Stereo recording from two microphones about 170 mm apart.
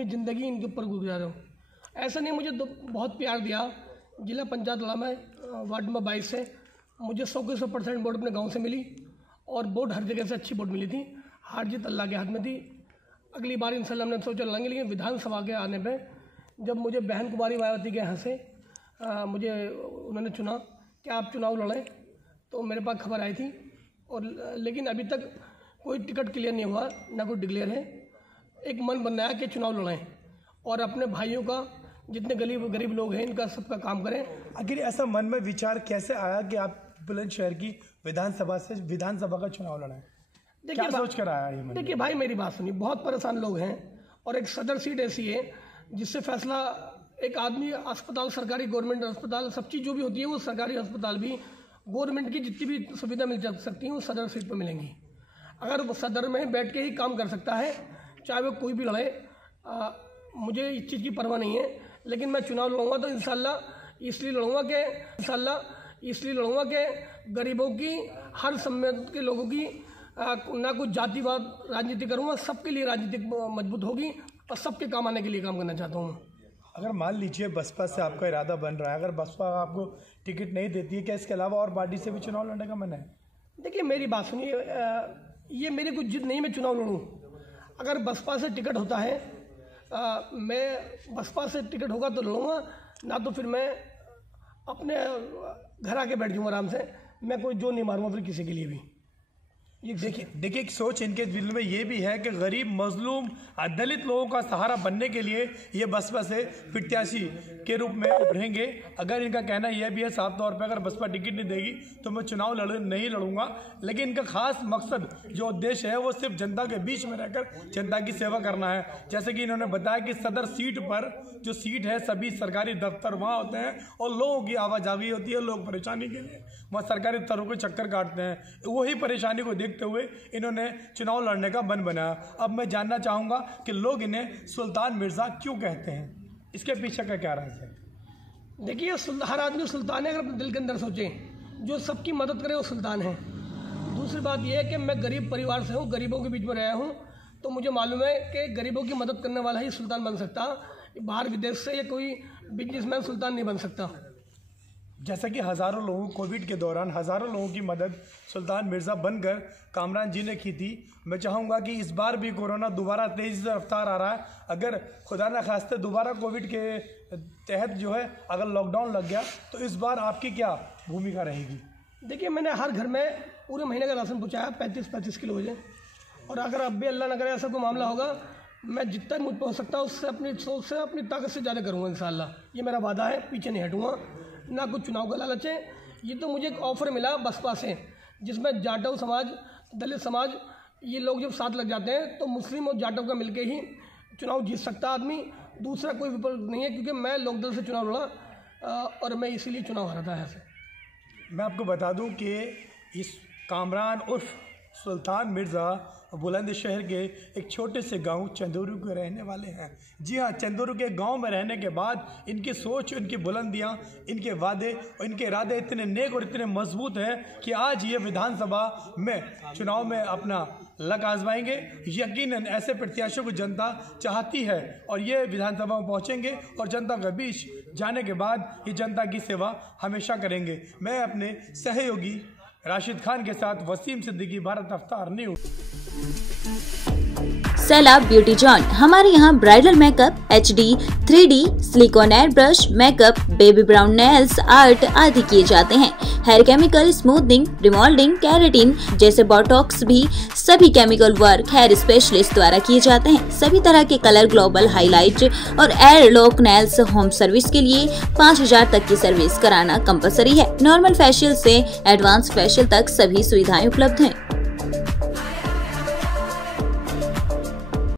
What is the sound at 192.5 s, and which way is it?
A man's voice, 10° right (ahead or behind).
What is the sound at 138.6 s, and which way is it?
A man's voice, 5° right (ahead or behind).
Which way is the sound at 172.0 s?
10° right (ahead or behind).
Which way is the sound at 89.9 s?
10° right (ahead or behind).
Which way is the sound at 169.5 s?
10° left (ahead or behind).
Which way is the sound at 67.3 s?
10° right (ahead or behind).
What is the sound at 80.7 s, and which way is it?
A man's voice, 15° left (ahead or behind).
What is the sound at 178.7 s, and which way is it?
A man's voice, 5° right (ahead or behind).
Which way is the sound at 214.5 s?
15° left (ahead or behind).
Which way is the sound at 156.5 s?
15° left (ahead or behind).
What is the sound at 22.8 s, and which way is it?
A man's voice, 5° right (ahead or behind).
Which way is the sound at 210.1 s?
20° left (ahead or behind).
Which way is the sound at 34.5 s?
15° left (ahead or behind).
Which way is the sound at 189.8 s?
5° right (ahead or behind).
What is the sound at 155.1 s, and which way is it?
A man's voice, 10° left (ahead or behind).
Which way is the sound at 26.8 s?
20° left (ahead or behind).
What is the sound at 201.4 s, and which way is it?
A man's voice, 10° left (ahead or behind).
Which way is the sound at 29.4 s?
5° right (ahead or behind).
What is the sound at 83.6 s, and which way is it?
A man's voice, 10° right (ahead or behind).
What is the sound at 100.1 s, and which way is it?
A man's voice, 10° left (ahead or behind).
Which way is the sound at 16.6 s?
10° right (ahead or behind).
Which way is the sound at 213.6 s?
40° left (ahead or behind).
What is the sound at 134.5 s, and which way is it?
A man's voice, 15° left (ahead or behind).